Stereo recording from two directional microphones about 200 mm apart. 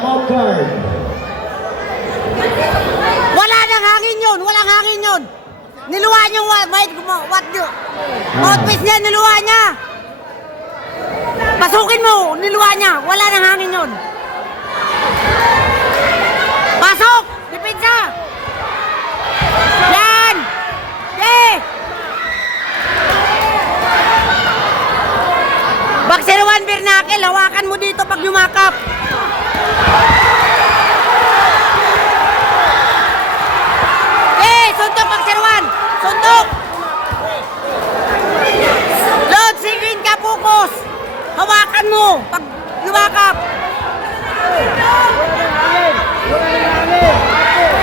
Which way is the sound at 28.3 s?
5° right (ahead or behind).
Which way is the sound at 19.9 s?
5° left (ahead or behind).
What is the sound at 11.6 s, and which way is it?
Speech, 10° left (ahead or behind).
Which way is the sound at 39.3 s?
5° right (ahead or behind).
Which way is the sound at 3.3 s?
10° left (ahead or behind).